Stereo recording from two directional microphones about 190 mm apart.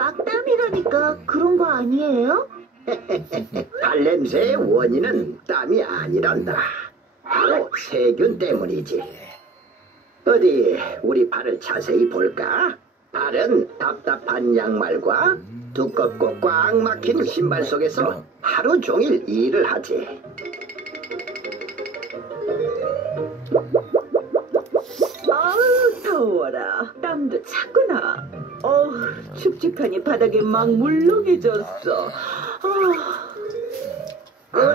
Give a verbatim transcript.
악담이라니까 그런 거 아니에요? 발냄새의 원인은 땀이 아니란다. 바로 세균 때문이지. 어디 우리 발을 자세히 볼까? 발은 답답한 양말과 두껍고 꽉 막힌 신발 속에서 하루 종일 일을 하지. 아우 더워라. 땀도 차구나. 어우 축축하니 바닥에 막 물렁해졌어. 아.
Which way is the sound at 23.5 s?
35° right (ahead or behind).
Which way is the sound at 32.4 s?
40° right (ahead or behind).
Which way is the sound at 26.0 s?
25° right (ahead or behind).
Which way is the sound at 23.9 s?
35° right (ahead or behind).